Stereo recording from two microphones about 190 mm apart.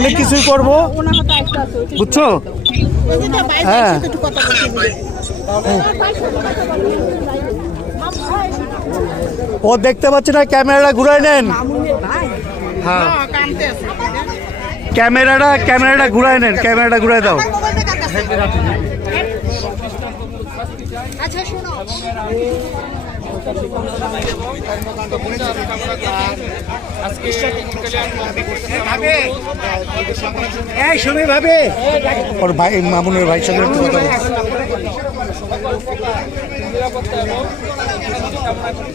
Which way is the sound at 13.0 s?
30° left (ahead or behind).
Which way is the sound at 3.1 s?
40° right (ahead or behind).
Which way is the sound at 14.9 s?
Centre (ahead or behind).